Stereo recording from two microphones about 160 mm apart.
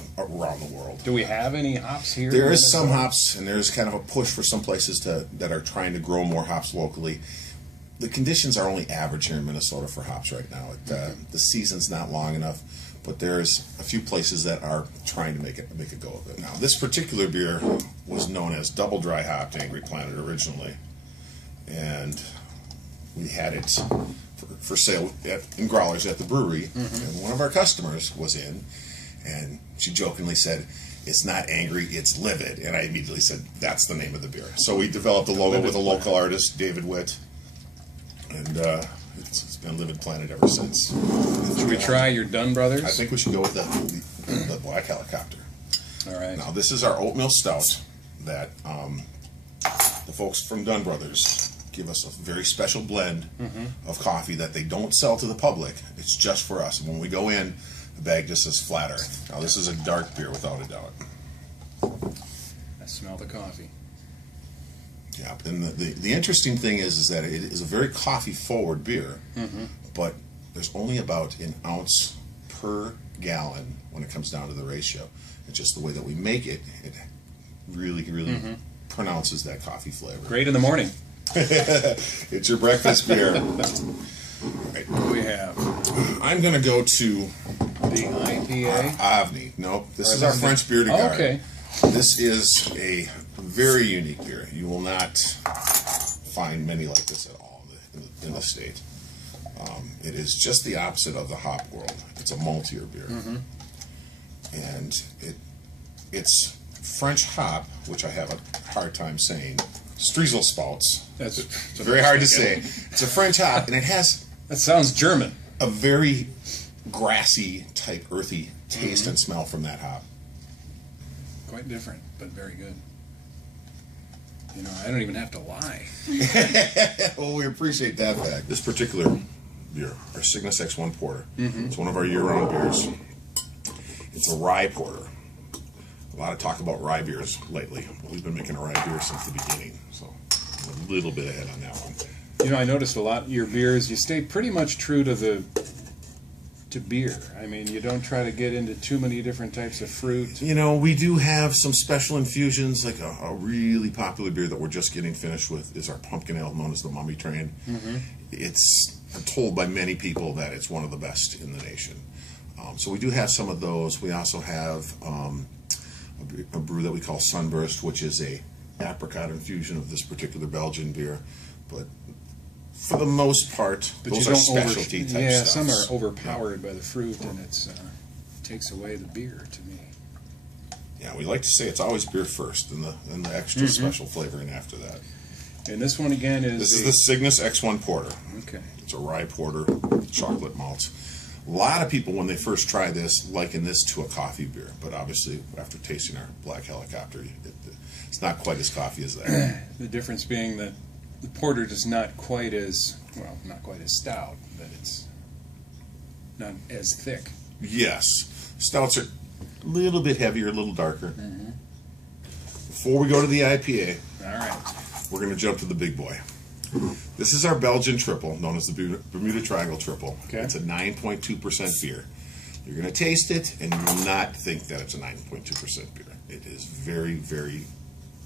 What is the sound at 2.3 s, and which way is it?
Speech, 25° right (ahead or behind).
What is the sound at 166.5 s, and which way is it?
Speech, 5° right (ahead or behind).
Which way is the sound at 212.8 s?
10° right (ahead or behind).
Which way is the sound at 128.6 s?
Centre (ahead or behind).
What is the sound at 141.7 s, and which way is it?
Speech, 20° right (ahead or behind).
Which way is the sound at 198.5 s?
5° right (ahead or behind).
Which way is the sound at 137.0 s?
5° right (ahead or behind).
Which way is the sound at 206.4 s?
5° left (ahead or behind).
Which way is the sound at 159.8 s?
10° right (ahead or behind).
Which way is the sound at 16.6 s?
20° right (ahead or behind).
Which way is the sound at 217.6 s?
10° right (ahead or behind).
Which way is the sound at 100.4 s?
20° right (ahead or behind).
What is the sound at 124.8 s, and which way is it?
Speech, 5° left (ahead or behind).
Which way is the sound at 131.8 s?
10° right (ahead or behind).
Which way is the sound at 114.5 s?
5° left (ahead or behind).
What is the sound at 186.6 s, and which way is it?
Speech, 5° right (ahead or behind).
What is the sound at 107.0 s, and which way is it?
Speech, 20° right (ahead or behind).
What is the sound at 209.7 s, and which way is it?
Speech, 10° right (ahead or behind).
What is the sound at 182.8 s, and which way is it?
Speech, 10° right (ahead or behind).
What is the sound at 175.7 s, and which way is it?
Speech, 10° right (ahead or behind).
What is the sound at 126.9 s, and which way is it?
Speech, 35° right (ahead or behind).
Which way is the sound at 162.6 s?
5° right (ahead or behind).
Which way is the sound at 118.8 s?
20° right (ahead or behind).